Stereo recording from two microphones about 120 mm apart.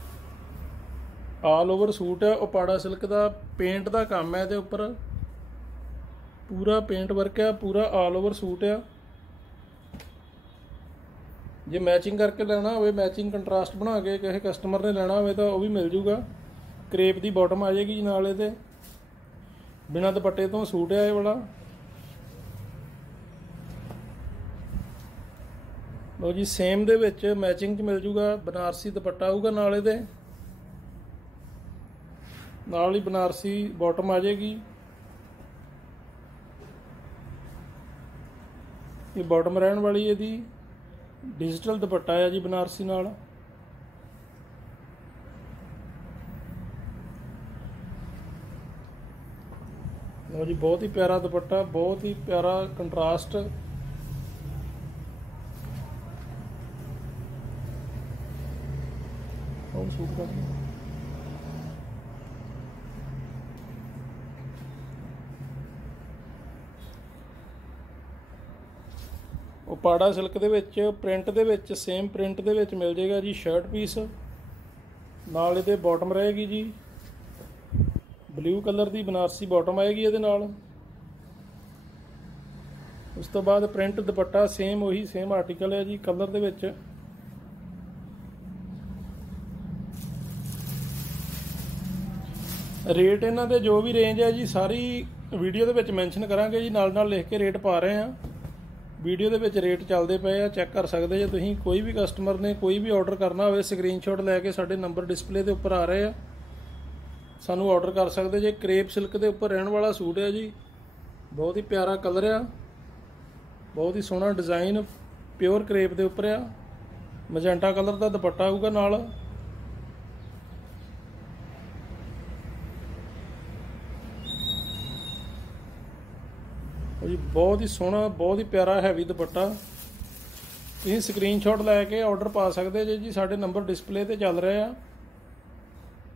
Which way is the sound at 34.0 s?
15° right (ahead or behind).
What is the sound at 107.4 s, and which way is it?
Speech, 5° right (ahead or behind).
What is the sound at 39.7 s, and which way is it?
A man's voice, 15° right (ahead or behind).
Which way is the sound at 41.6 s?
10° right (ahead or behind).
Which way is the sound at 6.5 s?
Centre (ahead or behind).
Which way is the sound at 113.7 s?
Centre (ahead or behind).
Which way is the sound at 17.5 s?
25° right (ahead or behind).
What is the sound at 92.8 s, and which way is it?
A man's voice, 5° right (ahead or behind).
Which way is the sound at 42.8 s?
Centre (ahead or behind).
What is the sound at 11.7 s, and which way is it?
Speech, centre (ahead or behind).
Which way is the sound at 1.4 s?
Centre (ahead or behind).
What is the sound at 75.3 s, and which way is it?
Speech, 20° right (ahead or behind).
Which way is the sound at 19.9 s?
5° right (ahead or behind).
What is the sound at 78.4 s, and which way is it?
A man's voice, 15° right (ahead or behind).